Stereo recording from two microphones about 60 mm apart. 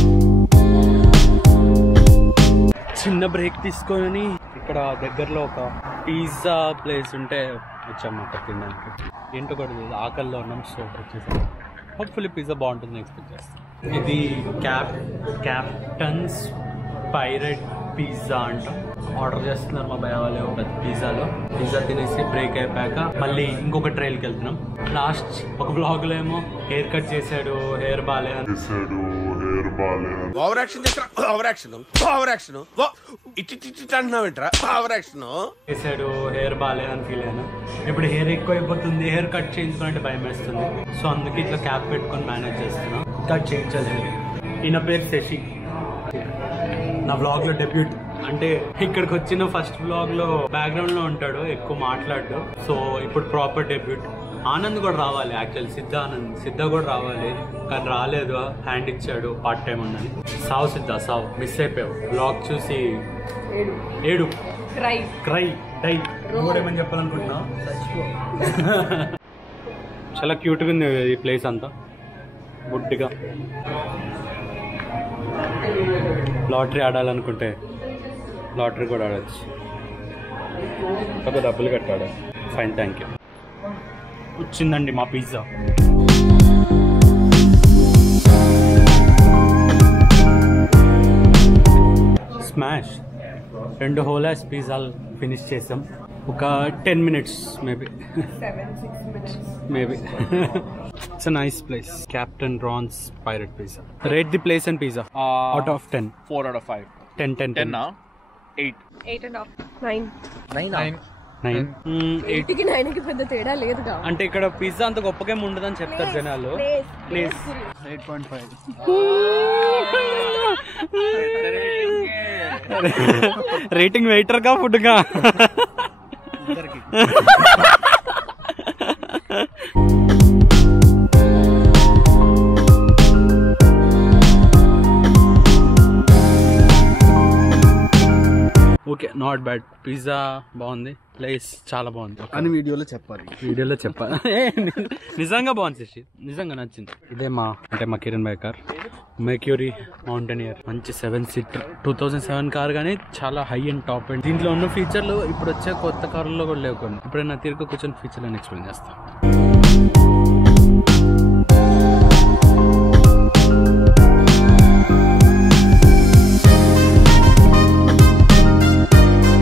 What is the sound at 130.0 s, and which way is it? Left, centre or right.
Music, centre.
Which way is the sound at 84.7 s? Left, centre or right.
Centre.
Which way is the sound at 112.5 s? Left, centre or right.
Left.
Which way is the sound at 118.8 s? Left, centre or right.
Right.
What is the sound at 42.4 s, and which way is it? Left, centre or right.
Music, centre.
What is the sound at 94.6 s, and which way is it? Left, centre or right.
A man's voice, left.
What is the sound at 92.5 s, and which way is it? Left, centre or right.
Speech, centre.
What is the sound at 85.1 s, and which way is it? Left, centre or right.
A man's voice, centre.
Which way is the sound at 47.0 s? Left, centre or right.
Left.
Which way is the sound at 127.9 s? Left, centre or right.
Left.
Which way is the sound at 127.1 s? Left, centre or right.
Centre.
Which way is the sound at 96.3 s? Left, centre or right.
Centre.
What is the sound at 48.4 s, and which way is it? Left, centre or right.
A man's voice, centre.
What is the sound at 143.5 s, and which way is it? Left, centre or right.
Speech, right.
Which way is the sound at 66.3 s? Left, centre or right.
Left.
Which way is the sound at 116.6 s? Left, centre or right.
Centre.